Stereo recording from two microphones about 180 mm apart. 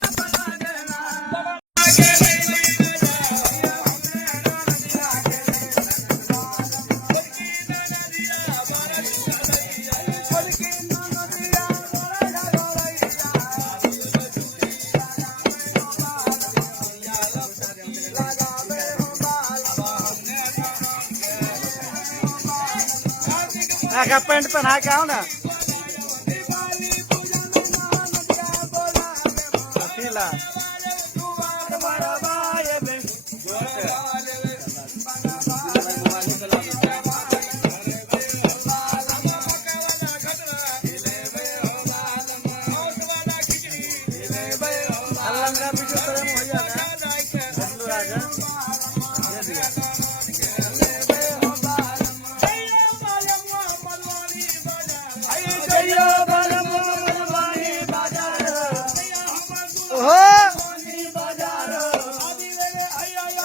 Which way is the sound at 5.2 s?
45° right (ahead or behind).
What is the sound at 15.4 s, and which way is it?
Music, 50° right (ahead or behind).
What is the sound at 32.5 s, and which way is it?
Music, 40° right (ahead or behind).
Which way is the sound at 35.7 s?
40° right (ahead or behind).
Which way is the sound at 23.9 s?
Centre (ahead or behind).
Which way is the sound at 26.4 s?
35° right (ahead or behind).